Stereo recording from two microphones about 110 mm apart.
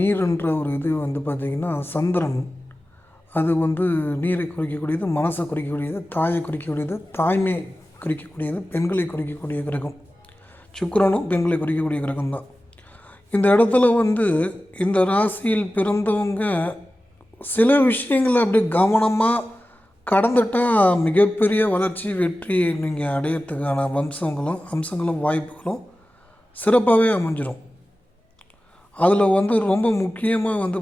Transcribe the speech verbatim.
நீர்ன்ற ஒரு இது வந்து பார்த்திங்கன்னா சந்திரன், அது வந்து நீரை குறிக்கக்கூடியது, மனசை குறிக்கக்கூடியது, தாயை குறிக்கக்கூடியது, தாய்மை குறிக்கக்கூடியது, பெண்களை குறிக்கக்கூடிய கிரகம். சுக்கிரனும் பெண்களை குறிக்கக்கூடிய கிரகம் தான். இந்த இடத்துல வந்து இந்த ராசியில் பிறந்தவங்க சில விஷயங்களை அப்படி கவனமாக கடந்துட்டால் மிகப்பெரிய வளர்ச்சி, வெற்றி நீங்கள் அடையிறதுக்கான வம்சங்களும் அம்சங்களும் வாய்ப்புகளும் சிறப்பாகவே அமைஞ்சிடும். அதில் வந்து ரொம்ப முக்கியமாக வந்து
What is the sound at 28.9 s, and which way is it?
A man's voice, 10° left (ahead or behind).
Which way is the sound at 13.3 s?
15° left (ahead or behind).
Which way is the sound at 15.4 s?
15° left (ahead or behind).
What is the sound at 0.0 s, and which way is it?
Speech, 20° left (ahead or behind).